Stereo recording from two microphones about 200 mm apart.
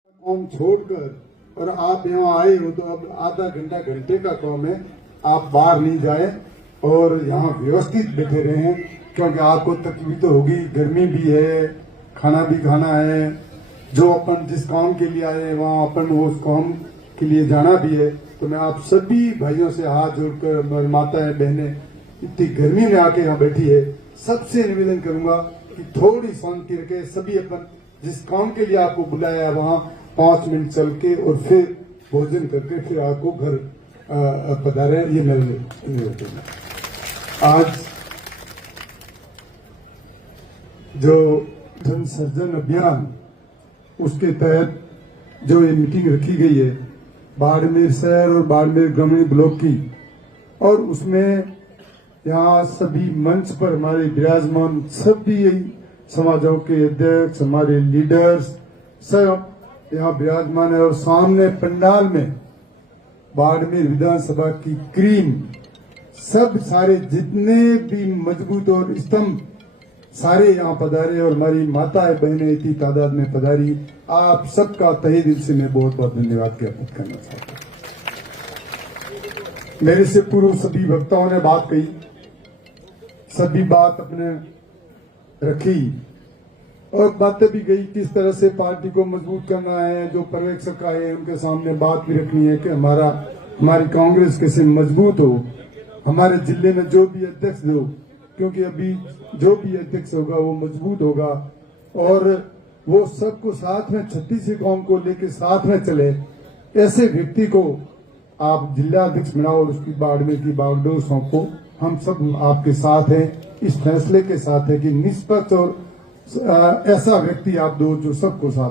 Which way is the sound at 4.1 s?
35° left (ahead or behind).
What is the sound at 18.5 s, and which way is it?
Speech, 40° left (ahead or behind).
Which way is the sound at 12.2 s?
40° left (ahead or behind).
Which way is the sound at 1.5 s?
35° left (ahead or behind).